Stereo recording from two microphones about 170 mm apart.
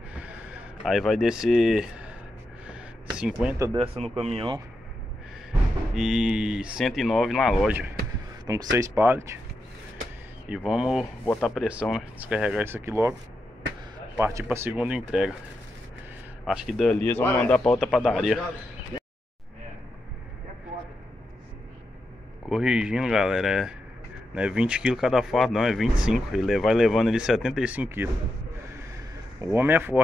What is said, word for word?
Aí vai descer cinquenta dessa no caminhão e cento e nove na loja. Estão com seis pallets. E vamos botar pressão, né? Descarregar isso aqui logo. Partir para a segunda entrega. Acho que dali eles vão mandar para outra padaria. Corrigindo, galera, é, não é vinte quilos cada fardo não, é vinte e cinco. Ele vai levando ali setenta e cinco quilos. O homem é forte.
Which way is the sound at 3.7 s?
35° right (ahead or behind).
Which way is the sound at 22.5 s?
5° right (ahead or behind).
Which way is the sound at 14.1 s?
15° right (ahead or behind).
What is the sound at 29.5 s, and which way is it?
Speech, 10° right (ahead or behind).